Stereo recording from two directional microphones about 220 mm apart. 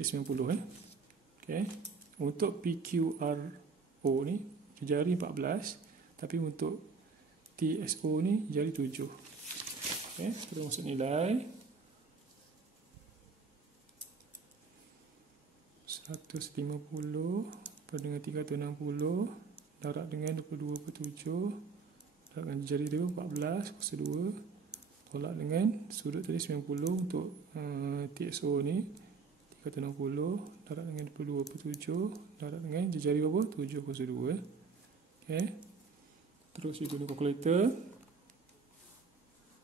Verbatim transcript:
sembilan puluh eh. Okay. Untuk P Q R O ni jari empat belas, tapi untuk T S O ni jari tujuh. Okay. Kita masuk nilai seratus lima puluh pada dengan tiga ratus enam puluh, darab dengan dua puluh dua perpuluhan tujuh, darab dengan jari dia empat belas kuasa dua, tolak dengan sudut tadi sembilan puluh untuk uh, T S O ni tiga ratus enam puluh, darab dengan dua puluh dua perpuluhan tujuh, darab dengan jari berapa? tujuh kuasa dua. Okay. Terus guna kalkulator.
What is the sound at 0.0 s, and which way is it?
Speech, 40° right (ahead or behind).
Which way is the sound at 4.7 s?
40° right (ahead or behind).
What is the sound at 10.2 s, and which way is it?
Speech, 35° right (ahead or behind).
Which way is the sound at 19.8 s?
45° right (ahead or behind).